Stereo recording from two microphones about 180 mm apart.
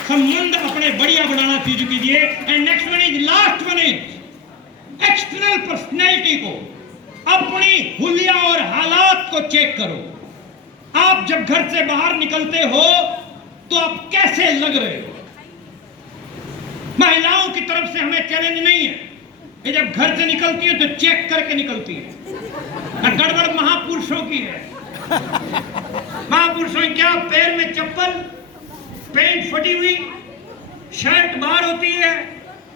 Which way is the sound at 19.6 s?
85° right.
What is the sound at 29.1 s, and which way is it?
Speech, 20° left (ahead or behind).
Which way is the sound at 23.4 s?
75° right (ahead or behind).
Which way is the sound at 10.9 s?
90° right.